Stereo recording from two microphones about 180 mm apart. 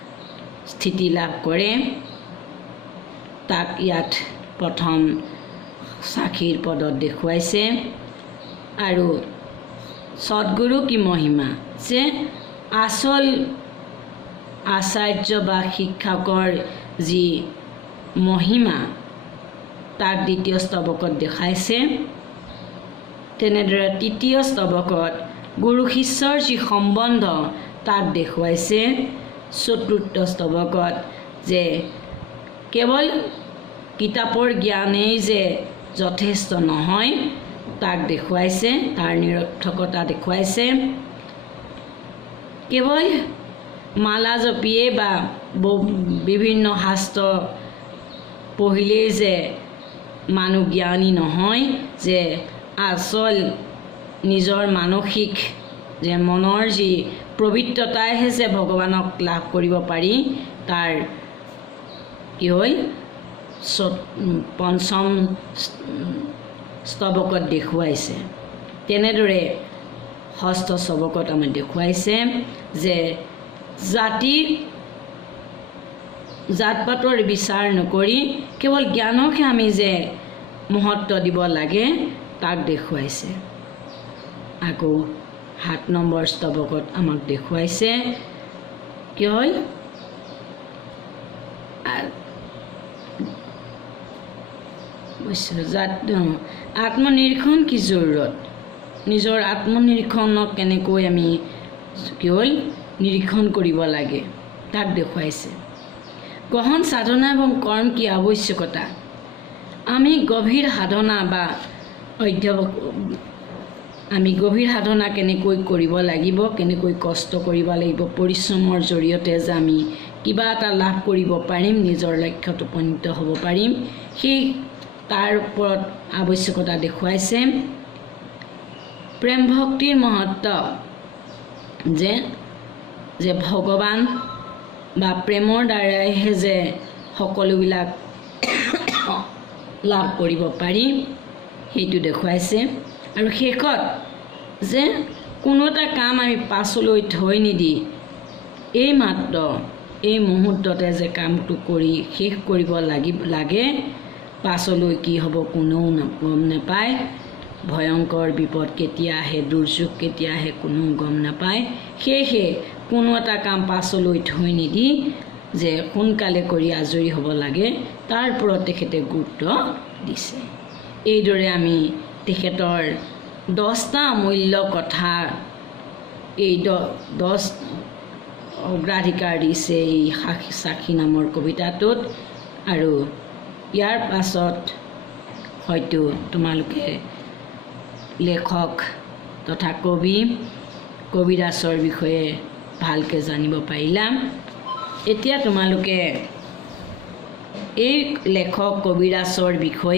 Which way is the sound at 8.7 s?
55° left (ahead or behind).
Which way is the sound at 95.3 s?
55° left (ahead or behind).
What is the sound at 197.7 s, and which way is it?
Speech, 55° left (ahead or behind).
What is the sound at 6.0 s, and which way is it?
A woman's voice, 55° left (ahead or behind).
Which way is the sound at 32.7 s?
55° left (ahead or behind).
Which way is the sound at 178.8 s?
55° left (ahead or behind).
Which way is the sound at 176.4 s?
55° left (ahead or behind).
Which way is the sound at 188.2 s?
55° left (ahead or behind).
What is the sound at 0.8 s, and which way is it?
A woman's voice, 55° left (ahead or behind).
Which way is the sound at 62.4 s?
55° left (ahead or behind).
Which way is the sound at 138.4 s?
50° left (ahead or behind).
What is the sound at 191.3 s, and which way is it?
Speech, 55° left (ahead or behind).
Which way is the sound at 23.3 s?
55° left (ahead or behind).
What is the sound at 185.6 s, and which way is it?
Speech, 55° left (ahead or behind).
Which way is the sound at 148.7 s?
55° left (ahead or behind).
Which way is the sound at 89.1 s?
55° left (ahead or behind).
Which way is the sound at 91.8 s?
55° left (ahead or behind).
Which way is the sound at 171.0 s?
55° left (ahead or behind).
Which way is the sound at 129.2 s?
55° left (ahead or behind).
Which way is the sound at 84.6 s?
55° left (ahead or behind).